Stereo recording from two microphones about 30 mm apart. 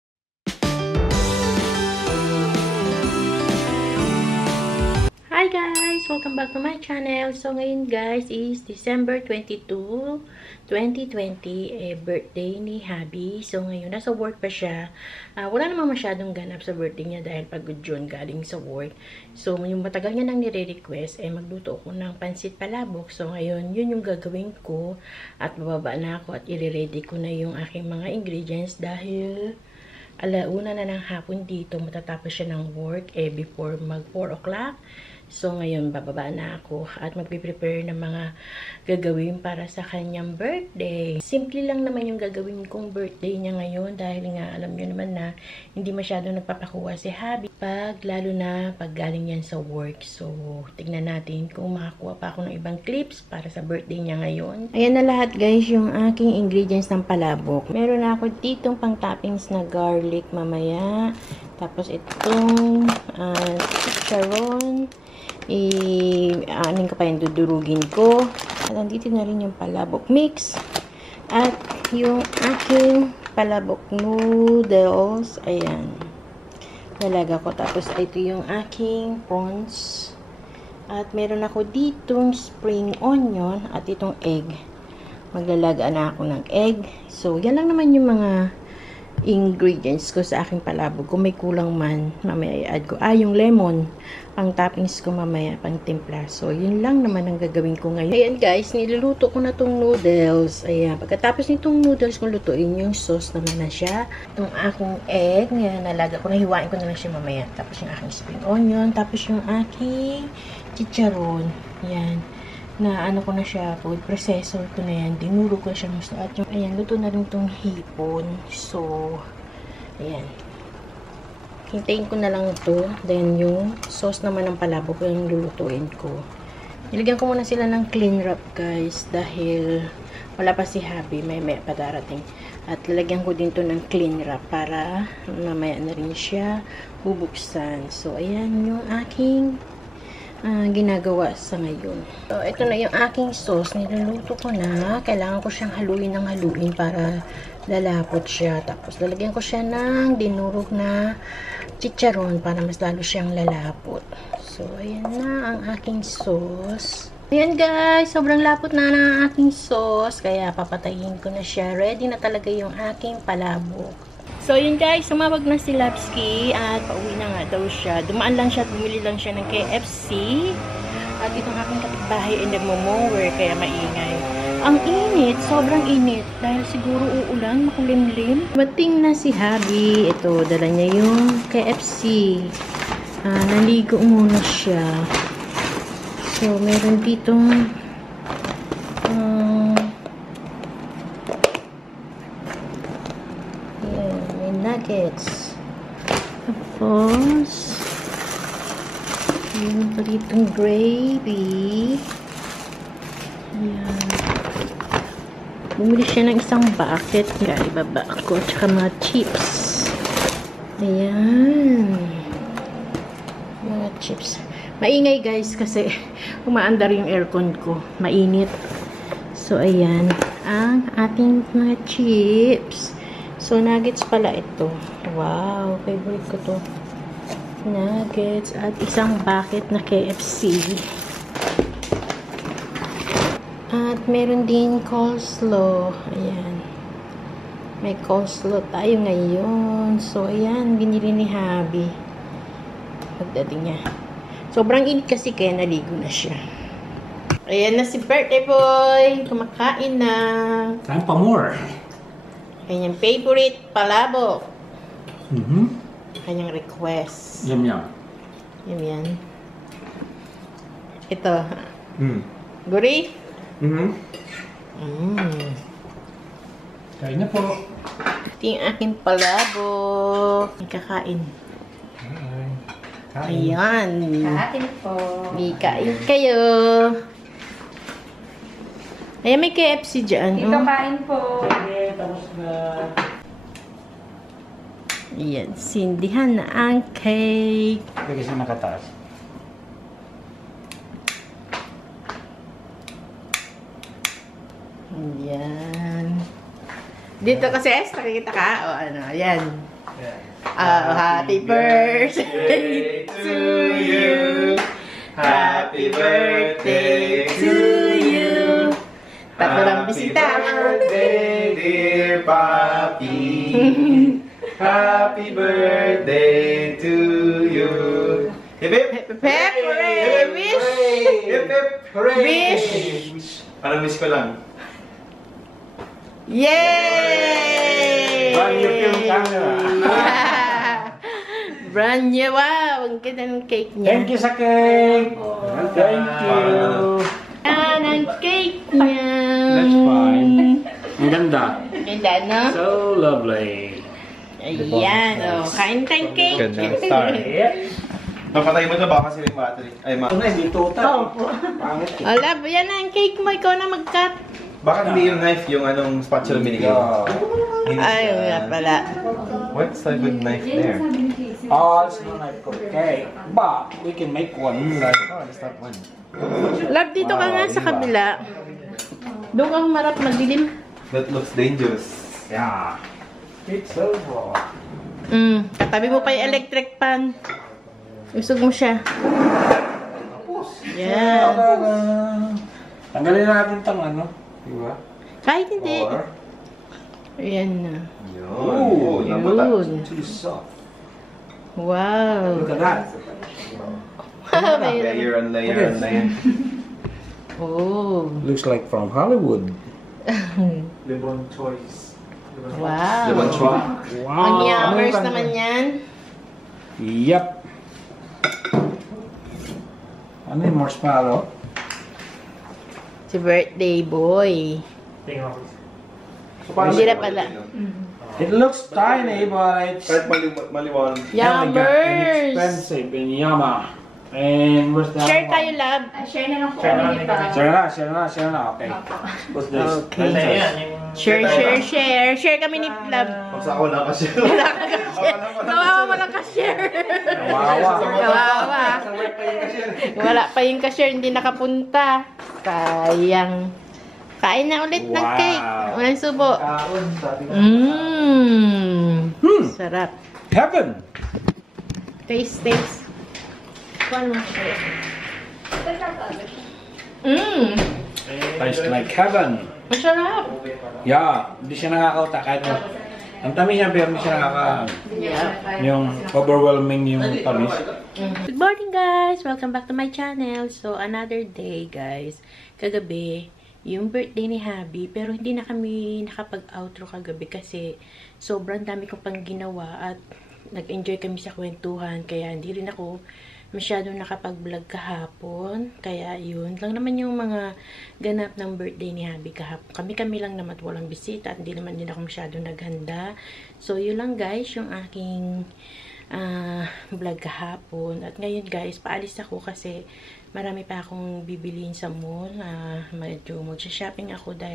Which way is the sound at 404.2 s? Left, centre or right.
Centre.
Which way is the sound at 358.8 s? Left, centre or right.
Centre.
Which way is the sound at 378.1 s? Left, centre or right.
Centre.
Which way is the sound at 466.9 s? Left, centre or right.
Centre.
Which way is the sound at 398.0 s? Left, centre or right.
Right.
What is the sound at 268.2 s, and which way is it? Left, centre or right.
Speech, centre.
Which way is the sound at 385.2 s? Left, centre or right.
Centre.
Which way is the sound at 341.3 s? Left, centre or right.
Centre.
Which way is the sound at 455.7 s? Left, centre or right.
Centre.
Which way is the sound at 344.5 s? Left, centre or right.
Centre.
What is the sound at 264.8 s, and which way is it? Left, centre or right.
A woman's voice, centre.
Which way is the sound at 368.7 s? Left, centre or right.
Centre.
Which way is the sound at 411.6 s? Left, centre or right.
Right.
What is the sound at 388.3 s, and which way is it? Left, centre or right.
A woman's voice, centre.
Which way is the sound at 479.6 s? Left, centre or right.
Centre.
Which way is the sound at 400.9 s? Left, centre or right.
Centre.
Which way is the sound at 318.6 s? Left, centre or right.
Centre.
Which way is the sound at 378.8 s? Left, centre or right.
Centre.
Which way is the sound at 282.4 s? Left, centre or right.
Centre.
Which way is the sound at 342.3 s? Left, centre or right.
Right.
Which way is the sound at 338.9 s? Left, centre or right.
Centre.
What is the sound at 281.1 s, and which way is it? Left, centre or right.
Speech, right.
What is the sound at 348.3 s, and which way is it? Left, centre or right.
A man's voice, centre.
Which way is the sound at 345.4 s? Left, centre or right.
Right.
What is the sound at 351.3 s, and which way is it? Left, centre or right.
A man's voice, centre.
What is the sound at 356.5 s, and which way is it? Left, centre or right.
A man's voice, centre.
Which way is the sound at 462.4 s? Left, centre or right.
Centre.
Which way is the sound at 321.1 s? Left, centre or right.
Centre.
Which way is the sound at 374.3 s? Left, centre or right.
Right.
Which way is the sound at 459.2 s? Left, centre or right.
Centre.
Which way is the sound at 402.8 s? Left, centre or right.
Centre.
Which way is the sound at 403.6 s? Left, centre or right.
Centre.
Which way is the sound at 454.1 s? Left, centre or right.
Centre.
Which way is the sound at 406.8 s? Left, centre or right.
Right.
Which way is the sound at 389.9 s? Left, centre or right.
Centre.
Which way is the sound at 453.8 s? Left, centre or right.
Right.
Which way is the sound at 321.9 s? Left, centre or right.
Centre.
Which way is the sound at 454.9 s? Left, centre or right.
Centre.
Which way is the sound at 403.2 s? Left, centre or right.
Right.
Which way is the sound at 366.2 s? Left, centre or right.
Right.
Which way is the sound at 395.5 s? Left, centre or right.
Right.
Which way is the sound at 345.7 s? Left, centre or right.
Centre.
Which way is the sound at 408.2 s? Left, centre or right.
Centre.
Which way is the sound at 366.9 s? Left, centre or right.
Right.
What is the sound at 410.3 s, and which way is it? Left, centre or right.
Speech, centre.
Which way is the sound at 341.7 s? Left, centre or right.
Right.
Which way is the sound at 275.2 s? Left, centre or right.
Centre.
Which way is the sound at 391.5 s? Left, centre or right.
Centre.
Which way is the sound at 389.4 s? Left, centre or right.
Centre.